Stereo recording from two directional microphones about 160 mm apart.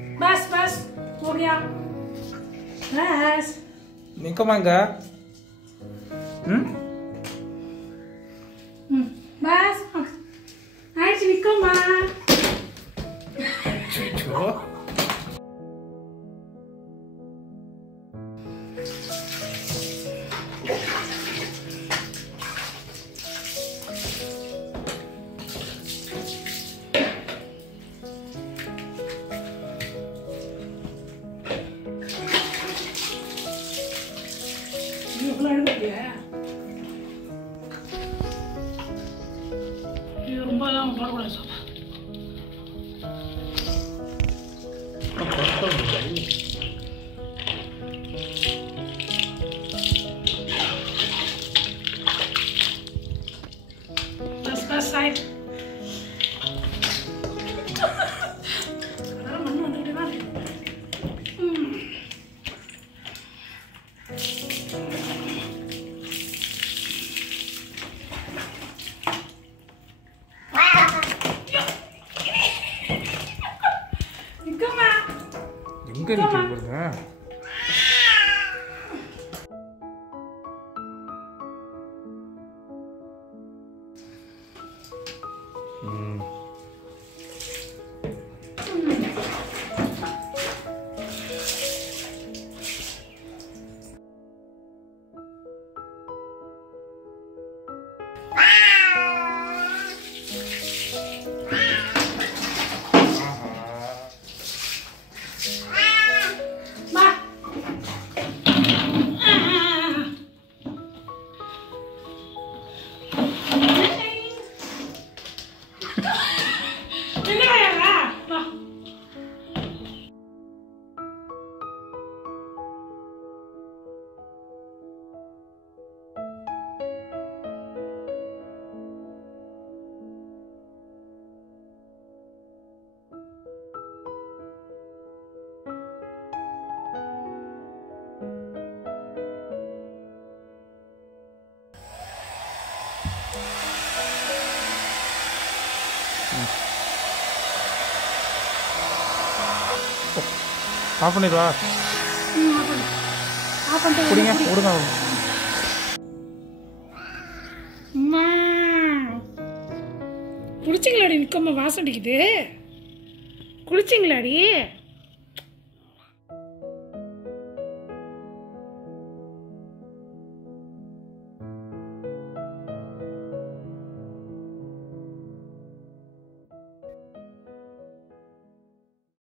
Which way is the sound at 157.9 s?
35° right (ahead or behind).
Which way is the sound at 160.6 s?
55° right (ahead or behind).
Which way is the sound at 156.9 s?
5° right (ahead or behind).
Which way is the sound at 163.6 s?
25° right (ahead or behind).